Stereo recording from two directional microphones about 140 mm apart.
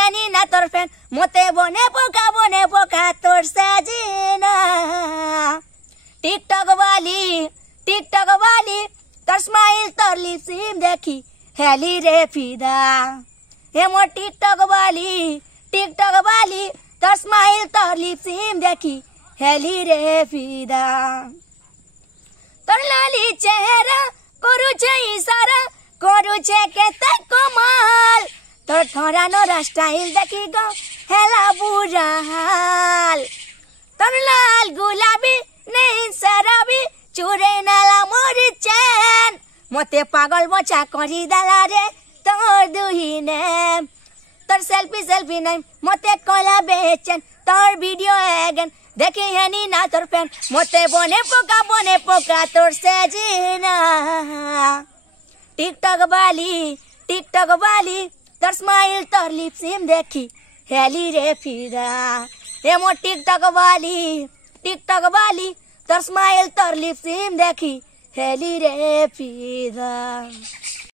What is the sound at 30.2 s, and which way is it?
Speech, 15° left (ahead or behind).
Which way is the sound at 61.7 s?
30° left (ahead or behind).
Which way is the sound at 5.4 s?
30° left (ahead or behind).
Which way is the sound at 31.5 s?
20° left (ahead or behind).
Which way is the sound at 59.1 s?
5° left (ahead or behind).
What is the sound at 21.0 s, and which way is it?
Female singing, 35° left (ahead or behind).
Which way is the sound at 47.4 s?
5° left (ahead or behind).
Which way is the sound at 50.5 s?
15° left (ahead or behind).